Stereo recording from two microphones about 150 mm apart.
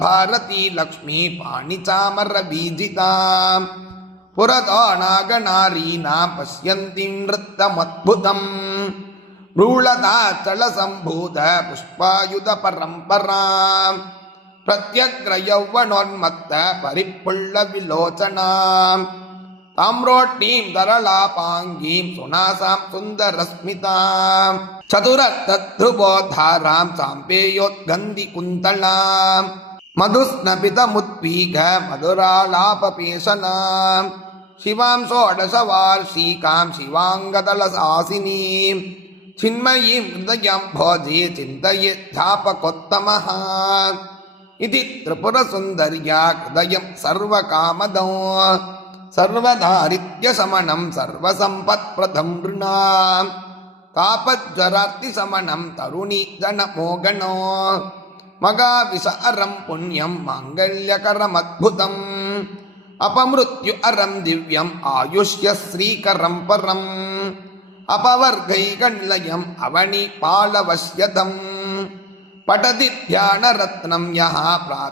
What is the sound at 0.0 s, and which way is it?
Mantra, 20° left (ahead or behind).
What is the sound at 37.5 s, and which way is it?
A man's voice, 20° left (ahead or behind).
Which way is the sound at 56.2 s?
20° left (ahead or behind).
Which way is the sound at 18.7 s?
25° left (ahead or behind).